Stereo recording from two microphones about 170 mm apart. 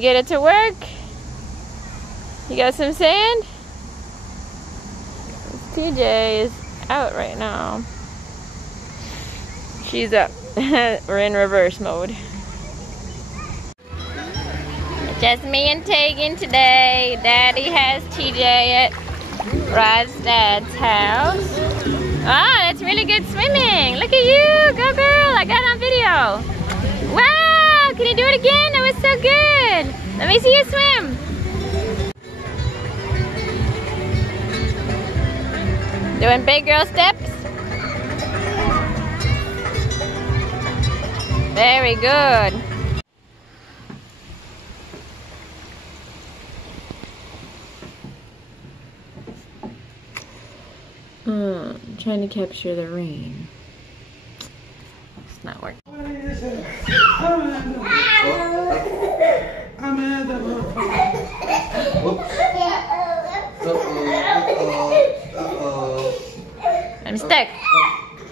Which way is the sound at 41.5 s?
Centre (ahead or behind).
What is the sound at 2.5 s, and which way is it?
Music, centre (ahead or behind).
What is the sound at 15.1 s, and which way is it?
Music, centre (ahead or behind).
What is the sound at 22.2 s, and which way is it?
Speech, centre (ahead or behind).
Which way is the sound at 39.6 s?
45° left (ahead or behind).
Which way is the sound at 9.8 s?
5° left (ahead or behind).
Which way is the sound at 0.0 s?
5° right (ahead or behind).